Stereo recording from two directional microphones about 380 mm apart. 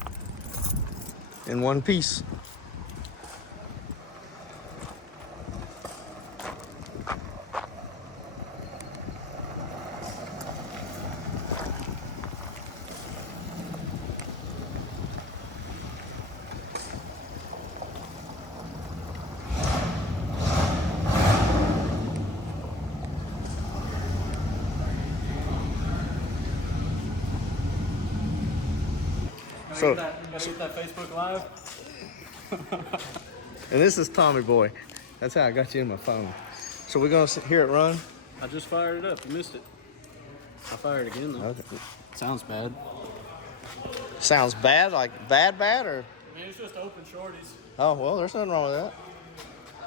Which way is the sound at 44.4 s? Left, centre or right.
Centre.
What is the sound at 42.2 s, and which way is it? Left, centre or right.
Speech, centre.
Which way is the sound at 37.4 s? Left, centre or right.
Left.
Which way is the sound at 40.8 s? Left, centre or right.
Left.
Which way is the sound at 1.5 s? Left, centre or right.
Centre.